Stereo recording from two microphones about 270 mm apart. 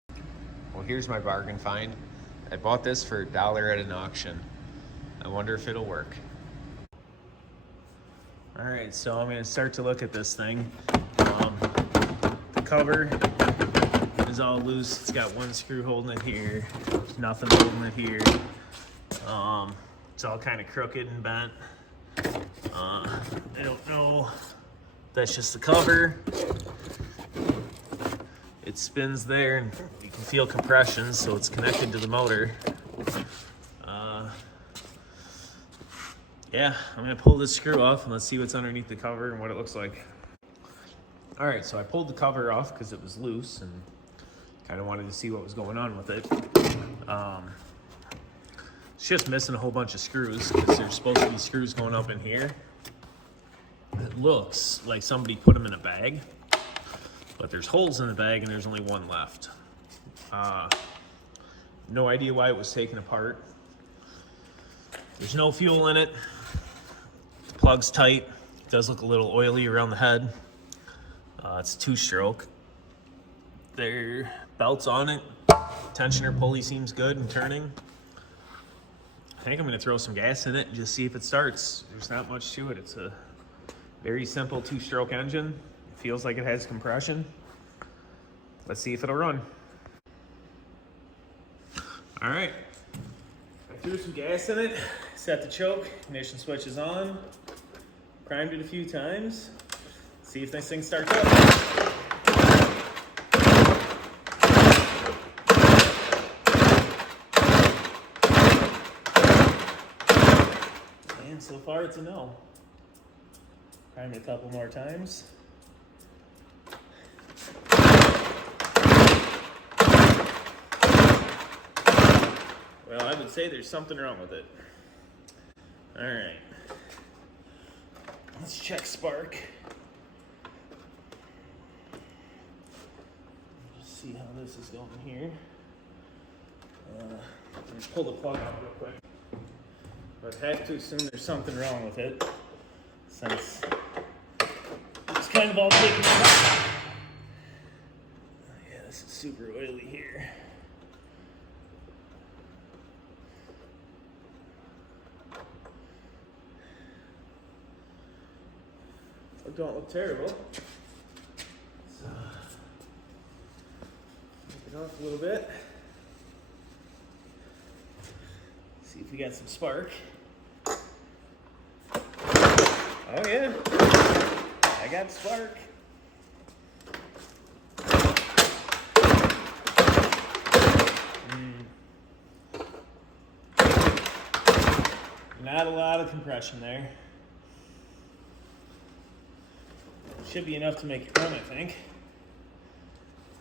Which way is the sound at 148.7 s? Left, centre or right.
Centre.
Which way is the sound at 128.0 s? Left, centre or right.
Centre.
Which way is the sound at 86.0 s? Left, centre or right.
Centre.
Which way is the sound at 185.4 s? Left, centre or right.
Centre.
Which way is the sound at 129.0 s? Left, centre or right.
Centre.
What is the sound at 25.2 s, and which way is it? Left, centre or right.
Speech, centre.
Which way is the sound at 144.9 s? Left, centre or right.
Centre.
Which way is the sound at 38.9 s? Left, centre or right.
Centre.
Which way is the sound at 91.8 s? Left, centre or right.
Centre.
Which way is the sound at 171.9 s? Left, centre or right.
Centre.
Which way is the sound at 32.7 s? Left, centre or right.
Centre.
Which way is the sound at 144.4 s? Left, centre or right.
Centre.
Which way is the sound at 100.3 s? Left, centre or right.
Centre.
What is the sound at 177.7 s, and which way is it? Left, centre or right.
Door, centre.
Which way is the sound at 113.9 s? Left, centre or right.
Centre.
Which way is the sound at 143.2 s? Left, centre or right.
Centre.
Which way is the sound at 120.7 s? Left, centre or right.
Centre.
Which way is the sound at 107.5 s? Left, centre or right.
Centre.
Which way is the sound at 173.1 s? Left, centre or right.
Centre.